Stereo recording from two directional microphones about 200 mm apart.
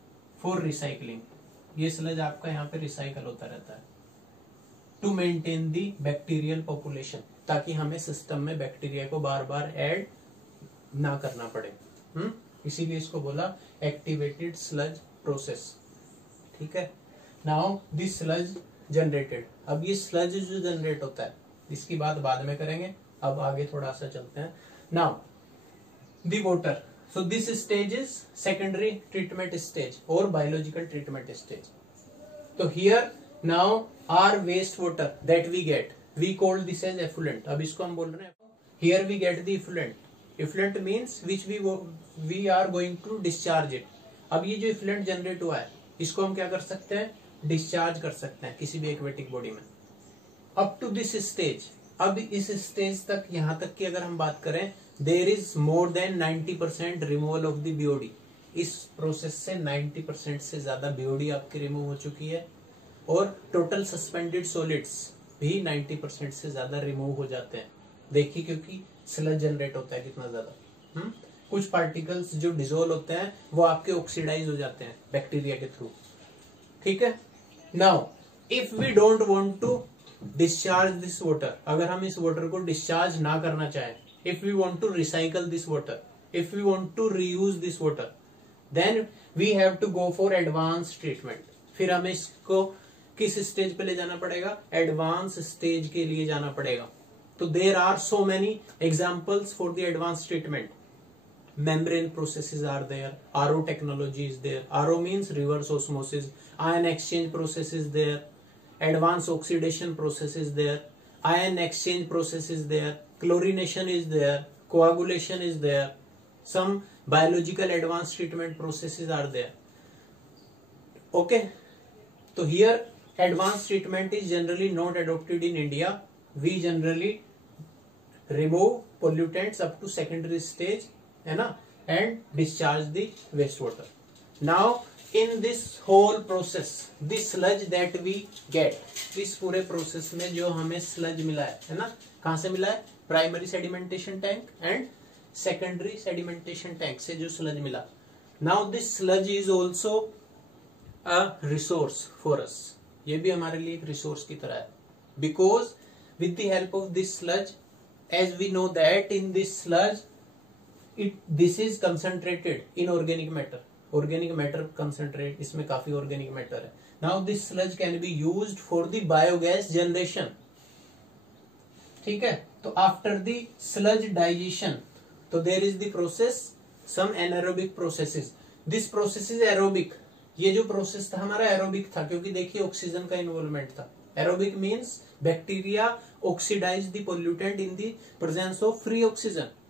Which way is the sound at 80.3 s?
15° right (ahead or behind).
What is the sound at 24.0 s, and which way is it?
Speech, 10° right (ahead or behind).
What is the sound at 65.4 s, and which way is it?
Speech, 15° right (ahead or behind).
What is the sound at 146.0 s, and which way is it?
Speech, 20° left (ahead or behind).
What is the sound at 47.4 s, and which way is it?
Speech, 10° right (ahead or behind).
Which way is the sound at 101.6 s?
10° right (ahead or behind).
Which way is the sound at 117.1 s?
10° right (ahead or behind).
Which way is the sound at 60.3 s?
15° right (ahead or behind).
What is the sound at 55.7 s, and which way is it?
Speech, 10° right (ahead or behind).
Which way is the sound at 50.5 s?
5° right (ahead or behind).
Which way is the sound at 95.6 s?
10° right (ahead or behind).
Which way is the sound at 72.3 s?
15° right (ahead or behind).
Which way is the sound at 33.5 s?
10° right (ahead or behind).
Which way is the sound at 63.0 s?
15° right (ahead or behind).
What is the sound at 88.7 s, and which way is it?
Speech, 10° right (ahead or behind).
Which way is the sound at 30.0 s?
15° right (ahead or behind).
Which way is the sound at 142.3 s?
20° left (ahead or behind).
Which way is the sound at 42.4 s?
5° right (ahead or behind).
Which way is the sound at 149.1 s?
15° left (ahead or behind).